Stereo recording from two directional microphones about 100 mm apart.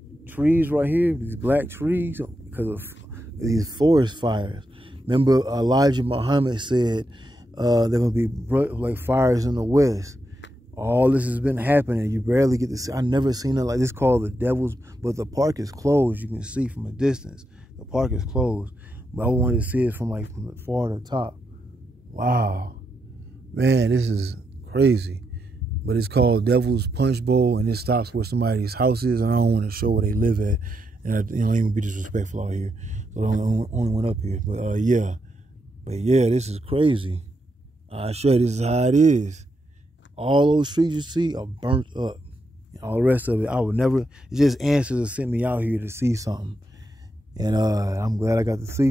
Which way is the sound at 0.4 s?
15° right (ahead or behind).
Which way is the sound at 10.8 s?
20° right (ahead or behind).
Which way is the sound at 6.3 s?
45° right (ahead or behind).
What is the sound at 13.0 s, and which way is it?
Speech, 45° right (ahead or behind).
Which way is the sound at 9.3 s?
35° right (ahead or behind).